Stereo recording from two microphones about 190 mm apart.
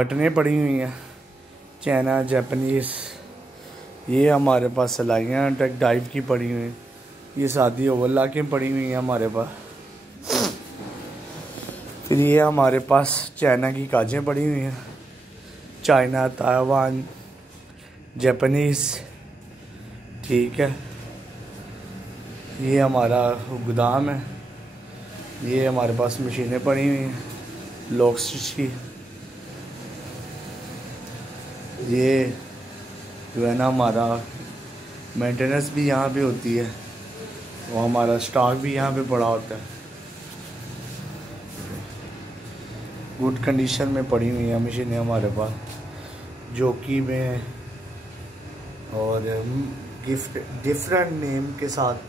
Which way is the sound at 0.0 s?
5° right (ahead or behind).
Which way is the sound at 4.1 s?
5° left (ahead or behind).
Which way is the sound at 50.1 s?
15° right (ahead or behind).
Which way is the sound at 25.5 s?
5° right (ahead or behind).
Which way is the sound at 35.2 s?
Centre (ahead or behind).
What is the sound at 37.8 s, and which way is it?
Speech, 5° right (ahead or behind).